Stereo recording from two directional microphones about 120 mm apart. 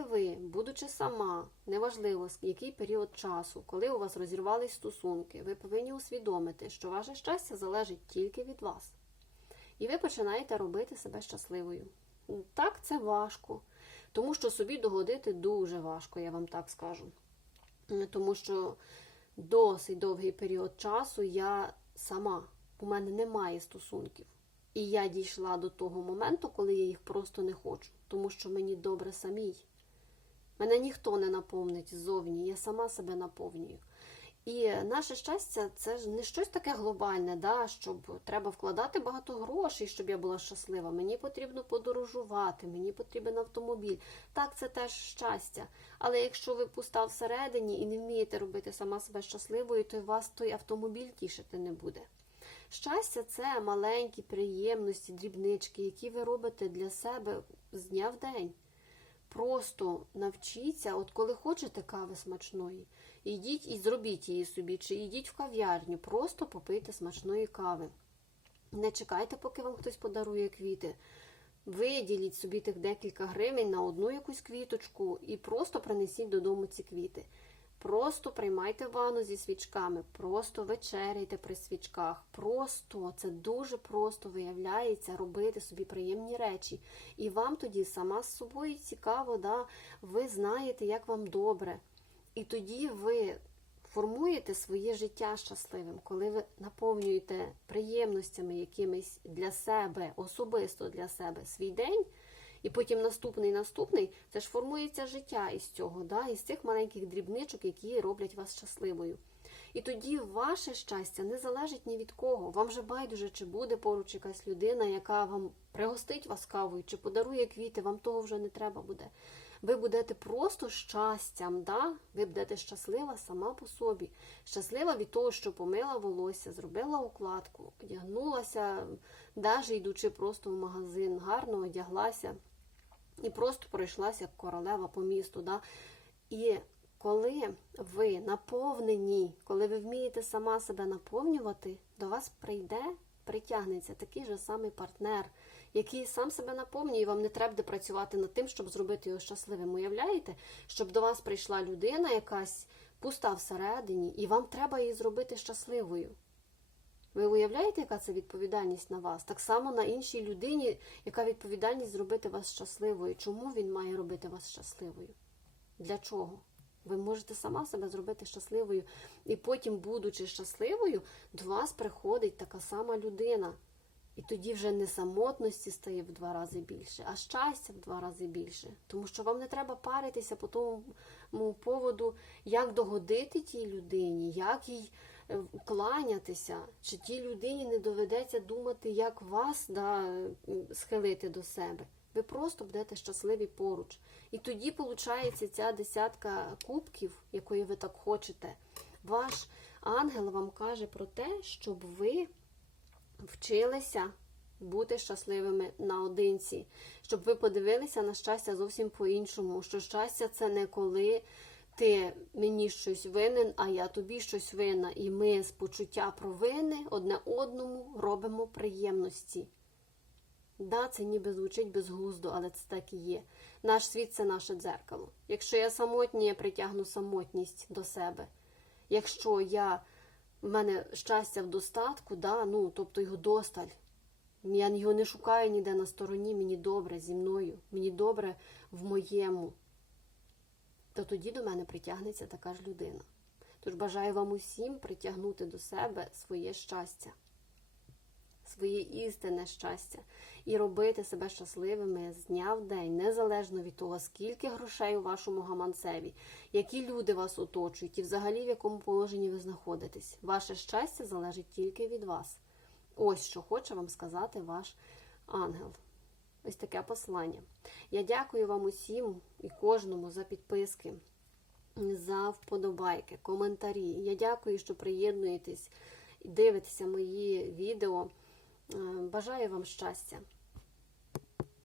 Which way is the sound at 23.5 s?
25° right (ahead or behind).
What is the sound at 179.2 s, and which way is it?
Speech, 30° right (ahead or behind).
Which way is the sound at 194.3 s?
20° right (ahead or behind).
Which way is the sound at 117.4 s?
25° right (ahead or behind).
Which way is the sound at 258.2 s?
25° right (ahead or behind).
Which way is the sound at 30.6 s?
20° right (ahead or behind).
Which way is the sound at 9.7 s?
20° right (ahead or behind).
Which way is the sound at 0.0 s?
20° right (ahead or behind).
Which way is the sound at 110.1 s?
25° right (ahead or behind).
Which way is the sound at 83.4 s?
30° right (ahead or behind).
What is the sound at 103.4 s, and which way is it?
Speech, 15° right (ahead or behind).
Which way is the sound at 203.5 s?
25° right (ahead or behind).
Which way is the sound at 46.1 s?
20° right (ahead or behind).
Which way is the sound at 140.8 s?
25° right (ahead or behind).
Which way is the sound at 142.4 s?
20° right (ahead or behind).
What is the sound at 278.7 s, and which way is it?
A woman's voice, 30° right (ahead or behind).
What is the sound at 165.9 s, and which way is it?
A woman's voice, 30° right (ahead or behind).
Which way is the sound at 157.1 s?
25° right (ahead or behind).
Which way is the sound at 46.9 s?
30° right (ahead or behind).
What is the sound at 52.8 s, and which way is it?
Speech, 25° right (ahead or behind).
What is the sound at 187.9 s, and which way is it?
A woman's voice, 30° right (ahead or behind).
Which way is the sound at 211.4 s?
25° right (ahead or behind).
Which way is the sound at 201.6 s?
40° right (ahead or behind).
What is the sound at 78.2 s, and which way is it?
Speech, 25° right (ahead or behind).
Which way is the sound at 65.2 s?
30° right (ahead or behind).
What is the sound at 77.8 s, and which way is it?
Speech, 15° right (ahead or behind).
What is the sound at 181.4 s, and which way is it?
Speech, 10° right (ahead or behind).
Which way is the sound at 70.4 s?
20° right (ahead or behind).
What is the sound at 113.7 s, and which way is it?
Speech, 30° right (ahead or behind).